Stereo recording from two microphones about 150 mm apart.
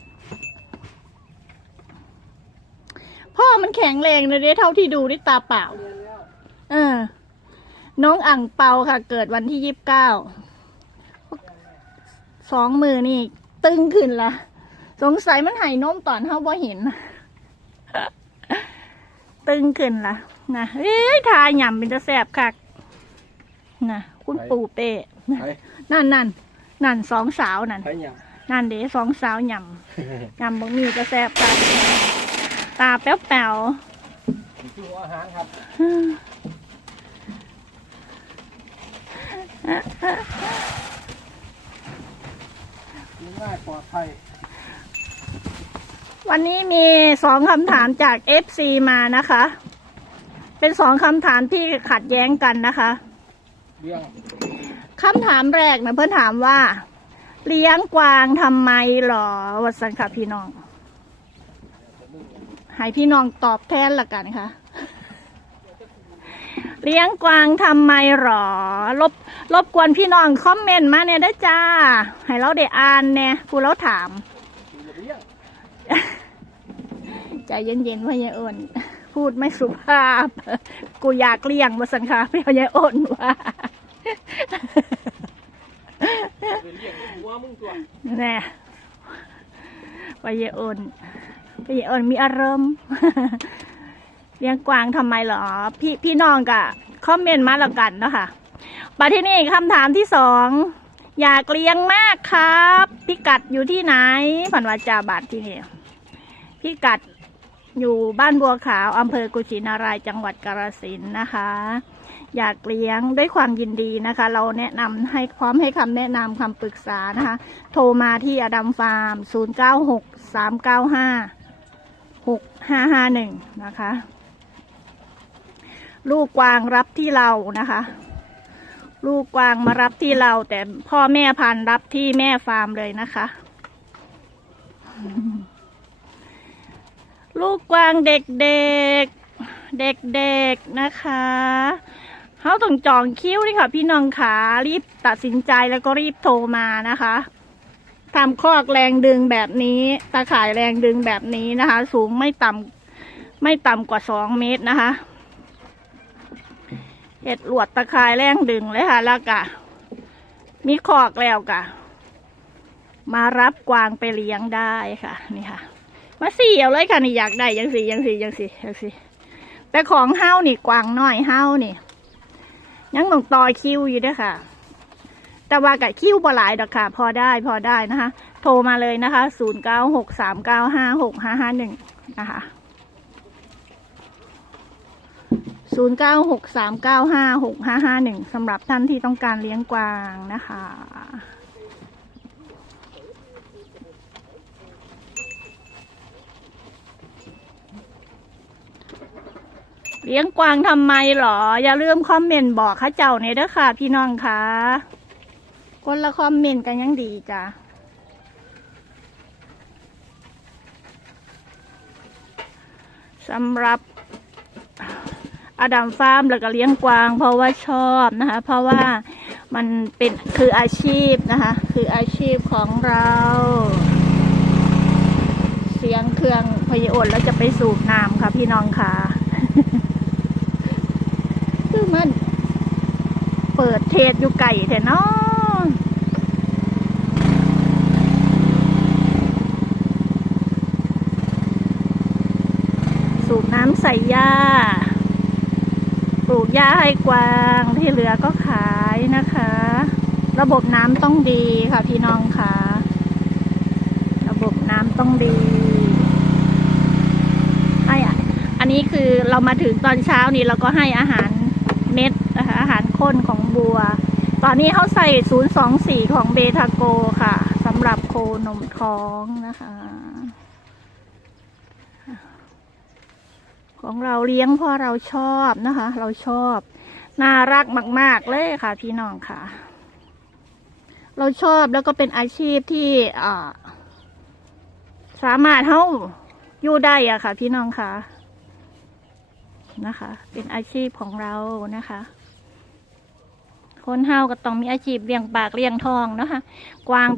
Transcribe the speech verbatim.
พ่อมันแข็งแรงเลยเท่าที่ดูด้วยตาเปล่าเออน้องอั่งเปาค่ะเกิดวันที่ยี่สิบเก้าสองมือนี่ตึงขึ้นละสงสัยมันหายนมตอนเขาบ่เห็นตึงขึ้นละนะเอ้ยทาหย่ำเป็นจะแสบคักนะคุณปู่เป้นั่นนั่นนั่นสองสาวนั่นนั่นเดี๋ยวสองสาวหย่ำหย่ำบางมีจะแสบคักตาแป๊วแป๊วอาหารครับง่ายปลอดภัยวันนี้มีสองคำถามจาก เอฟ ซี มานะคะเป็นสองคำถามที่ขัดแย้งกันนะคะคำถามแรกนะเพื่อนถามว่าเลี้ยงกวางทำไมหรอวัสันค่ะพี่น้องให้พี่น้องตอบแทนละกันค่ะเลี้ยงกวางทำไมหรอรบรบกวนพี่น้องคอมเมนต์มาเนี่ยได้จ้าให้เราได้อ่านเนี่ยกูเราถามใจเย็นๆพ่อใหญ่อ้นพูดไม่สุภาพกูอยากเลี้ยงมาสันค่ะพ่อใหญ่อ้นว่าแน่พ่อใหญ่อ้นพ่อใหญ่อ้นมีอารมณ์เลี้ยงกวางทำไมหรอพี่พี่น้องกะคอมเมนต์มาแล้วกันนะคะมาที่นี่คำถามที่สองอยากเลี้ยงมากครับพิกัดอยู่ที่ไหนพันวาจาบาทที่นี่พิกัดอยู่บ้านบัวขาวอำเภอกุชินารายจังหวัดกาฬสินธุ์นะคะอยากเลี้ยงด้วยความยินดีนะคะเราแนะนำให้พร้อมให้คำแนะนำคำปรึกษานะคะโทรมาที่อดัมฟาร์มศูนย์ เก้า หก สาม เก้า ห้า หก ห้า ห้า หนึ่งนะคะลูกกวางรับที่เรานะคะลูกกวางมารับที่เราแต่พ่อแม่พันธุ์รับที่แม่ฟาร์มเลยนะคะลูกกวางเด็กเด็กเด็กเด็กนะคะเขาต้องจองคิวดิค่ะพี่น้องขารีบตัดสินใจแล้วก็รีบโทรมานะคะทำคอกแรงดึงแบบนี้ตาข่ายแรงดึงแบบนี้นะคะสูงไม่ต่ำไม่ต่ำกว่าสองเมตรนะคะเห็ดหลวดตะข่ายแรงดึงเลยค่ะแล้วก็มีคอกแล้วก็มารับกวางไปเลี้ยงได้ค่ะนี่ค่ะมาสี่เอาเลยค่ะนี่อยากได้ยังสี่ยังสี่ยังสี่ยังสี่แต่ของเฮ้านี่กวางน้อยเฮ้านี่ยังต้องต่อคิวอยู่ด้วยค่ะแต่ว่ากับคิวบ่หลายดอกค่ะพอได้พอได้นะคะโทรมาเลยนะคะศูนย์ เก้า หก สาม เก้า ห้า หก ห้า ห้า หนึ่งนะคะศูนย์ เก้า หก สาม เก้า ห้า หก ห้า ห้า หนึ่งสำหรับท่านที่ต้องการเลี้ยงกวางนะคะเลี้ยงกวางทำไมหรออย่าลืมคอมเมนต์บอกข้าเจ้าเนี่ยเด้อค่ะพี่น้องค่ะคนละคอมเมนต์กันยังดีจ้ะสำหรับอดัมฟาร์มแล้วก็เลี้ยงกวางเพราะว่าชอบนะคะเพราะว่ามันเป็นคืออาชีพนะคะคืออาชีพของเราเสียงเครื่องพยนต์แล้วจะไปสูบน้ำค่ะพี่น้องค่ะคือมันเปิดเทปอยู่ไก่แท้เนาะสูบน้ำใส่หญ้าปลูกหญ้าให้กวางที่เหลือก็ขายนะคะระบบน้ำต้องดีค่ะพี่น้องค่ะระบบน้ำต้องดีให้อันนี้คือเรามาถึงตอนเช้านี้เราก็ให้อาหารเม็ดนะคะอาหารข้นของบัวตอนนี้เขาใส่ศูนย์ สอง สี่ ของเบทาโกค่ะสำหรับโคนมท้องนะคะของเราเลี้ยงเพราะเราชอบนะคะเราชอบน่ารักมากๆเลยค่ะพี่น้องค่ะเราชอบแล้วก็เป็นอาชีพที่อ่าสามารถเฮ้าอยู่ได้อะค่ะพี่น้องค่ะนะคะเป็นอาชีพของเรานะคะคนเฮาก็ต้องมีอาชีพเลี้ยงปากเลี้ยงท้องนะคะกวาง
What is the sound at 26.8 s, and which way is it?
Speech, 5° left (ahead or behind).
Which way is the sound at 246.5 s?
15° left (ahead or behind).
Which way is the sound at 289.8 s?
10° left (ahead or behind).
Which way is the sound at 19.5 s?
15° left (ahead or behind).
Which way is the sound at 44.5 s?
15° left (ahead or behind).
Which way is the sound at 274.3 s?
20° left (ahead or behind).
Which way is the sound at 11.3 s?
25° left (ahead or behind).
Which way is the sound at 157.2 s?
15° left (ahead or behind).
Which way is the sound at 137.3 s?
10° left (ahead or behind).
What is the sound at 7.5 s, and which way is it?
A woman's voice, 25° left (ahead or behind).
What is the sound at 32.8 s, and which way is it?
Speech, 5° left (ahead or behind).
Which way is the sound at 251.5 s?
25° left (ahead or behind).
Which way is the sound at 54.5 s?
20° left (ahead or behind).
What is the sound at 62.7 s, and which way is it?
Speech, 20° left (ahead or behind).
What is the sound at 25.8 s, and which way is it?
Speech, 25° left (ahead or behind).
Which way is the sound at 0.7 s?
25° right (ahead or behind).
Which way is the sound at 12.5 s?
25° left (ahead or behind).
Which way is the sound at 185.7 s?
25° left (ahead or behind).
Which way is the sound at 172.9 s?
20° left (ahead or behind).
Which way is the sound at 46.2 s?
20° left (ahead or behind).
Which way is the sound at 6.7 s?
25° left (ahead or behind).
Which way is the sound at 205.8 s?
30° left (ahead or behind).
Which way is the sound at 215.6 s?
15° left (ahead or behind).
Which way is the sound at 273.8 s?
15° left (ahead or behind).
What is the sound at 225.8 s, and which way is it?
A woman's voice, 35° left (ahead or behind).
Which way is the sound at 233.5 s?
25° left (ahead or behind).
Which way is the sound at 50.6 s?
20° left (ahead or behind).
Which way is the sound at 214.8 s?
15° left (ahead or behind).